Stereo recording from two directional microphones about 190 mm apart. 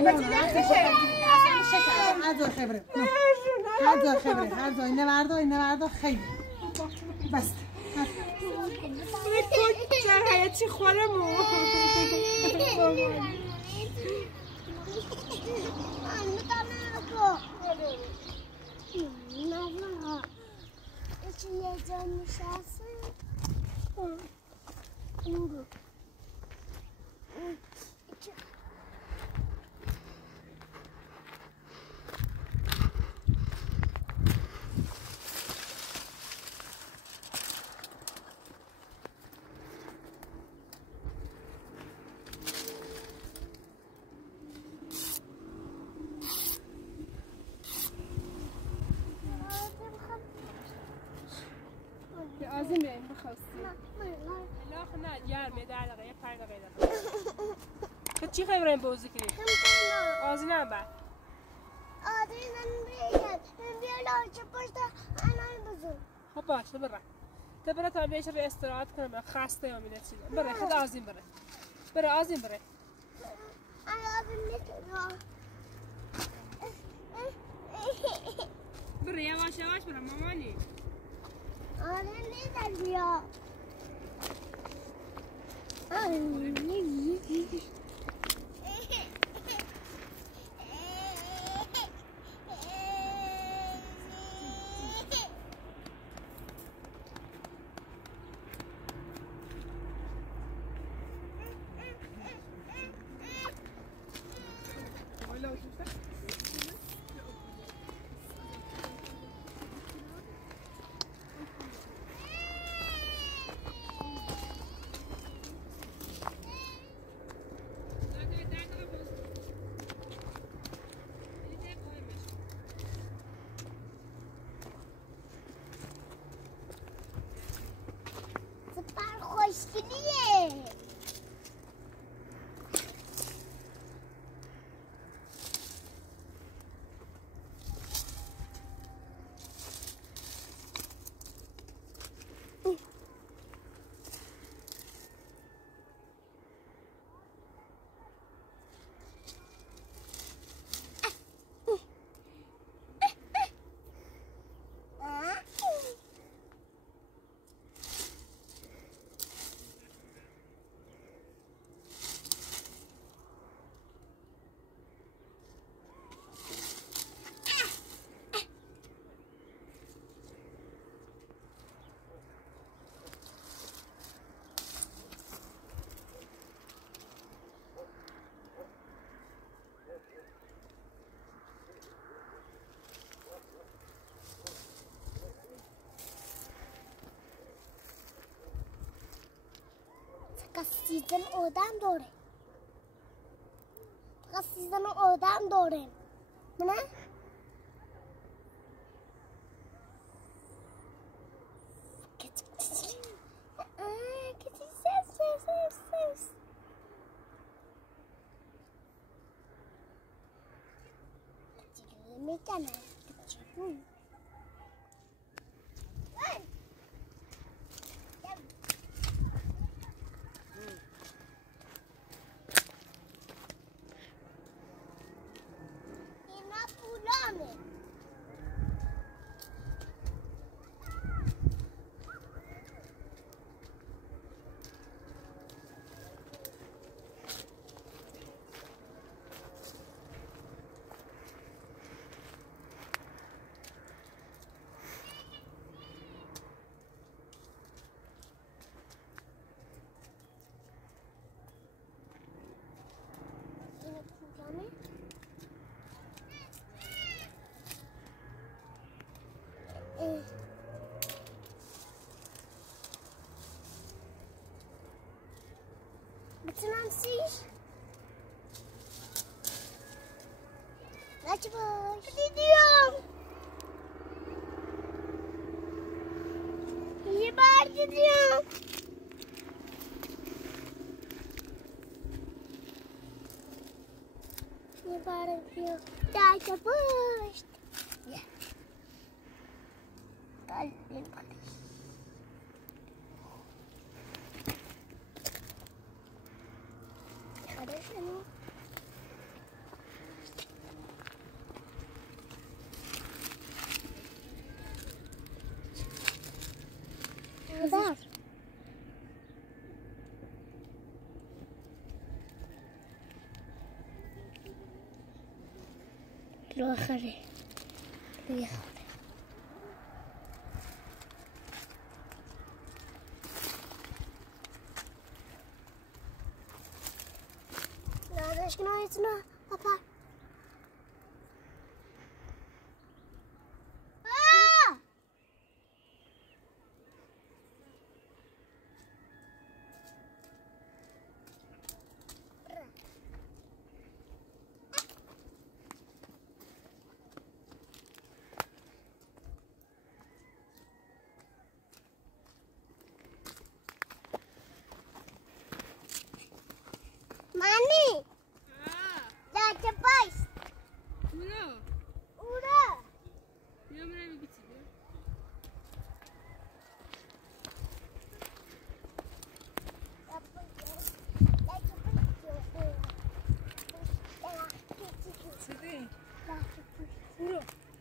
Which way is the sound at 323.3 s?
10° left (ahead or behind).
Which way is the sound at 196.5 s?
30° left (ahead or behind).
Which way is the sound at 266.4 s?
10° right (ahead or behind).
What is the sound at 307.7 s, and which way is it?
A child's voice, 25° right (ahead or behind).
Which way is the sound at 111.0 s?
5° right (ahead or behind).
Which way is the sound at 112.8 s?
40° left (ahead or behind).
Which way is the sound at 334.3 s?
25° left (ahead or behind).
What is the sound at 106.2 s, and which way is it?
Crushing, 10° left (ahead or behind).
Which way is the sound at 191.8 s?
5° left (ahead or behind).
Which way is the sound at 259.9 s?
Centre (ahead or behind).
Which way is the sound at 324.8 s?
15° right (ahead or behind).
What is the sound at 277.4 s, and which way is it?
Child singing, 35° right (ahead or behind).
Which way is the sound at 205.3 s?
25° left (ahead or behind).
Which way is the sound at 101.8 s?
70° left (ahead or behind).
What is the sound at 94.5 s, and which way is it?
Baby cry, 90° left.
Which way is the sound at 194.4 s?
5° left (ahead or behind).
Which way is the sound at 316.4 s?
40° right (ahead or behind).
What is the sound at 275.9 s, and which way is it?
Vehicle, 25° left (ahead or behind).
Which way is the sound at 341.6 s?
20° left (ahead or behind).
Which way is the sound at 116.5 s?
55° left (ahead or behind).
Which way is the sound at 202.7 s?
5° left (ahead or behind).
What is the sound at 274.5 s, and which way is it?
Vehicle, 5° right (ahead or behind).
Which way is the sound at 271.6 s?
20° left (ahead or behind).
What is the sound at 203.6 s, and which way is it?
Baby cry, 5° left (ahead or behind).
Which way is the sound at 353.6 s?
Centre (ahead or behind).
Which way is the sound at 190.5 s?
25° left (ahead or behind).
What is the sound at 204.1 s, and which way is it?
Child singing, 25° left (ahead or behind).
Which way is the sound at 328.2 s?
15° left (ahead or behind).